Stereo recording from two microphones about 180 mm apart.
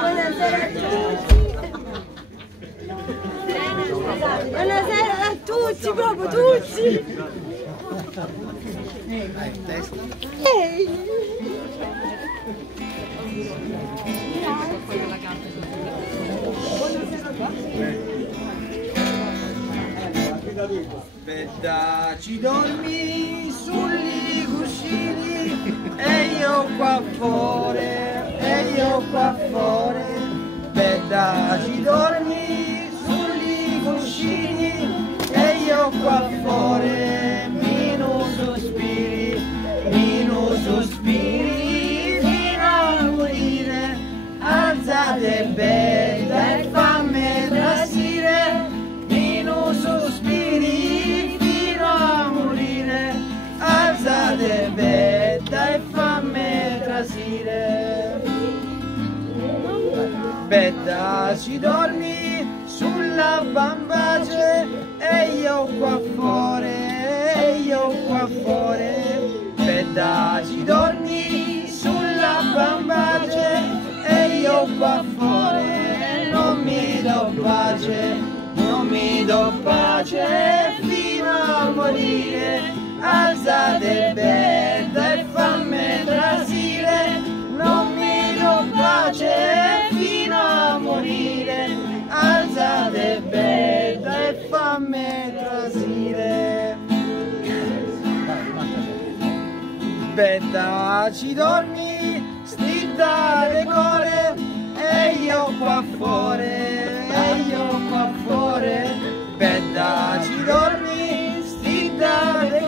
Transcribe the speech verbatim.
Buonasera a tutti, proprio tutti. Ehi. Aspetta, ci dormi sugli cuscini e io qua fuori, e io qua fuori. Aspetta, ci dormi sugli cuscini e io qua fuori. Minu sospiri, minu sospiri fino a morire. Alzate bella e fammi trasire. Minu sospiri fino a morire. Alzate bella e fammi trasire. Aspetta, ci dormi sulla bambace e io qua fuori, e io qua fuori. Aspetta, ci dormi sulla bambace e io qua fuori. Non mi do pace, non mi do pace fino a morire. Alzate bella e fammi trasire. Non mi do pace fino a morire. Alzate bella e fammi trasire. Aspetta, ci dormi stritta le core e io qua fuori, e io qua fuori. Aspetta, ci dormi stritta le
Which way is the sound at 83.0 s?
15° right (ahead or behind).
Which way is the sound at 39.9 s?
15° right (ahead or behind).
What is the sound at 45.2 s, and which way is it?
Music, 15° right (ahead or behind).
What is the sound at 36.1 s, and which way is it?
Music, 15° right (ahead or behind).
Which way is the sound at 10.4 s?
30° right (ahead or behind).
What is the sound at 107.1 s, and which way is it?
Music, 20° right (ahead or behind).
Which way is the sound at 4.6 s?
5° left (ahead or behind).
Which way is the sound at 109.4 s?
15° right (ahead or behind).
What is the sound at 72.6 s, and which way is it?
Music, 15° right (ahead or behind).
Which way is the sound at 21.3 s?
75° right (ahead or behind).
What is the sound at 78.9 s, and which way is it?
Music, 40° right (ahead or behind).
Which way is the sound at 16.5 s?
40° right (ahead or behind).